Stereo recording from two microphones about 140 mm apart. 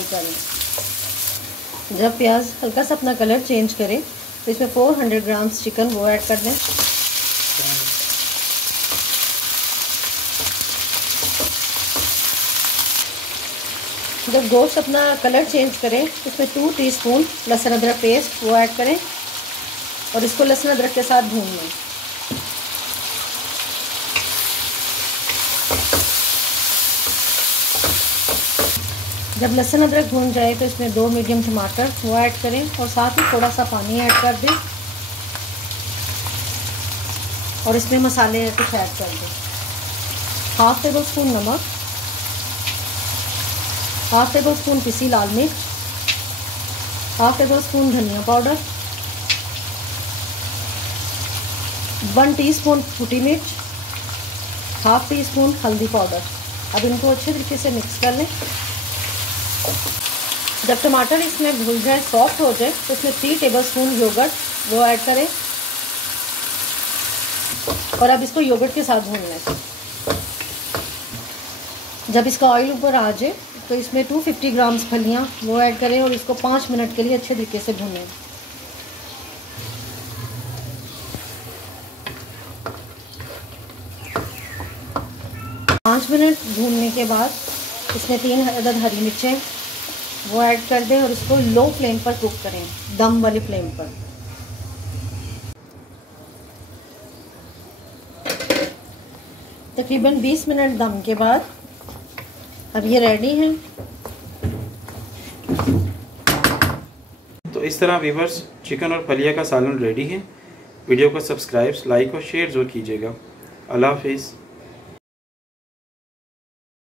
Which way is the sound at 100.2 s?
45° left (ahead or behind).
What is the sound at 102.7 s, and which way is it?
A woman's voice, 35° left (ahead or behind).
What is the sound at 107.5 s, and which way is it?
Speech, 5° right (ahead or behind).